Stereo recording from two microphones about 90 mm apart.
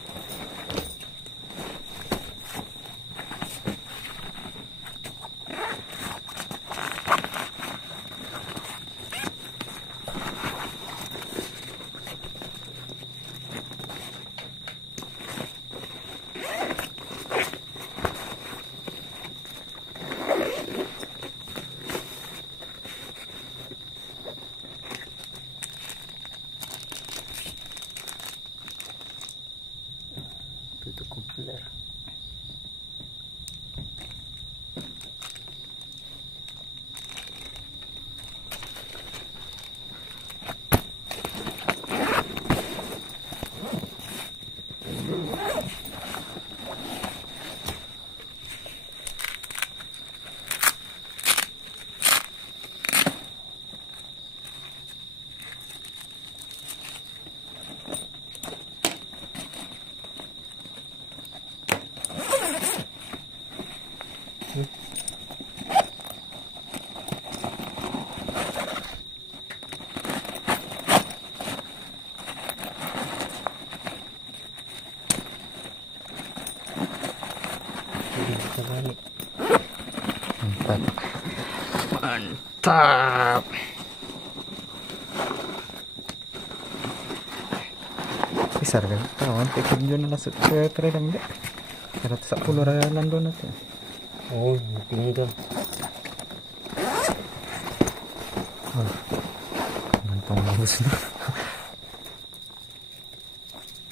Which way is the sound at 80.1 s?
15° left (ahead or behind).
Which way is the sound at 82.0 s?
10° right (ahead or behind).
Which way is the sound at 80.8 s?
Centre (ahead or behind).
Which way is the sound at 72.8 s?
20° right (ahead or behind).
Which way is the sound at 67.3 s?
65° right (ahead or behind).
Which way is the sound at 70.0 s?
20° right (ahead or behind).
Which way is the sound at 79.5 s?
15° left (ahead or behind).